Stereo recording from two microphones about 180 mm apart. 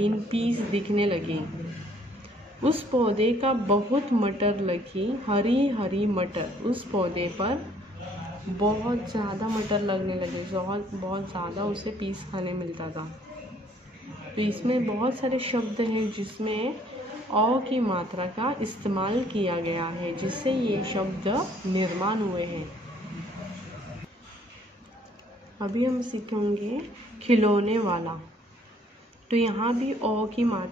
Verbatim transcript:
तीन पीस दिखने लगे। उस पौधे का बहुत मटर लगी, हरी हरी मटर। उस पौधे पर बहुत ज़्यादा मटर लगने लगे, बहुत बहुत ज़्यादा उसे पीस खाने मिलता था। तो इसमें बहुत सारे शब्द हैं जिसमें औ की मात्रा का इस्तेमाल किया गया है, जिससे ये शब्द निर्माण हुए हैं। अभी हम सीखेंगे खिलौने वाला। तो यहाँ भी औ की मात्रा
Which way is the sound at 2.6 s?
35° right (ahead or behind).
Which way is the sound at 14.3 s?
30° right (ahead or behind).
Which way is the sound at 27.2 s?
35° right (ahead or behind).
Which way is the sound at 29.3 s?
35° right (ahead or behind).